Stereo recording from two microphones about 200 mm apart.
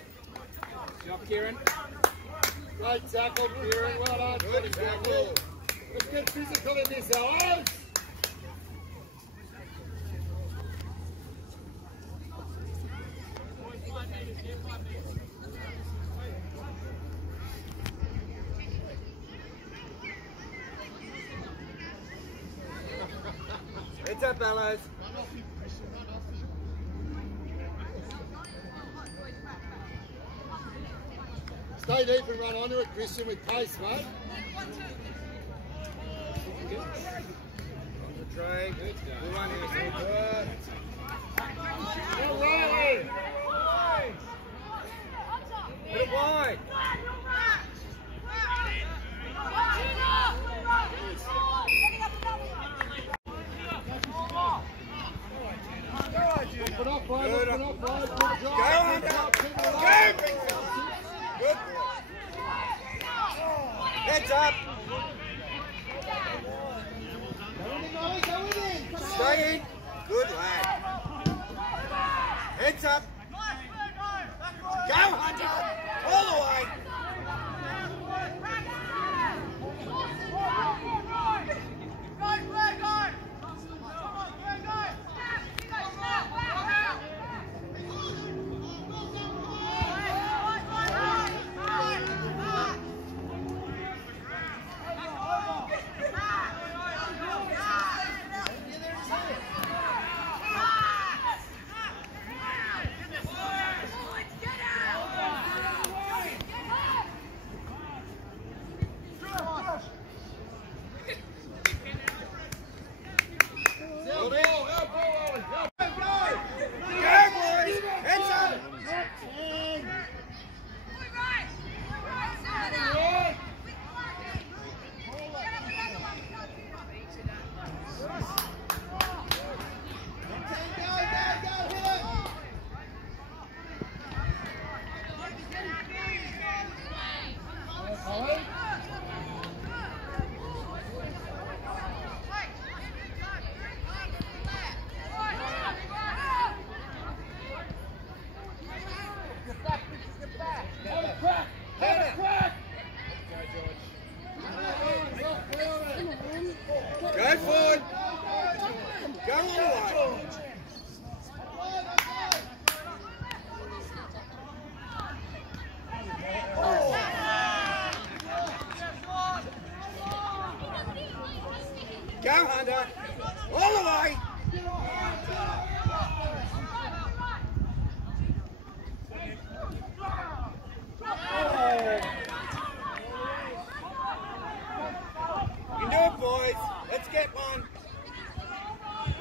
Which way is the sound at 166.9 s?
Centre (ahead or behind).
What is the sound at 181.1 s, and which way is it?
Run, centre (ahead or behind).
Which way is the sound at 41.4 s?
45° left (ahead or behind).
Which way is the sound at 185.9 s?
40° left (ahead or behind).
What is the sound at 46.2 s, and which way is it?
Speech, 60° left (ahead or behind).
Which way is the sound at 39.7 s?
55° right (ahead or behind).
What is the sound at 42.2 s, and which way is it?
Speech, 50° right (ahead or behind).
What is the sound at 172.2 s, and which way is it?
A man's voice, 40° left (ahead or behind).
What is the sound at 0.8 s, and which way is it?
Speech, 60° right (ahead or behind).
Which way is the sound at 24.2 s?
65° left (ahead or behind).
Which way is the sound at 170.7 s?
35° left (ahead or behind).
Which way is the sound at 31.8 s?
60° right (ahead or behind).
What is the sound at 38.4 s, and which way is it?
Speech, 60° left (ahead or behind).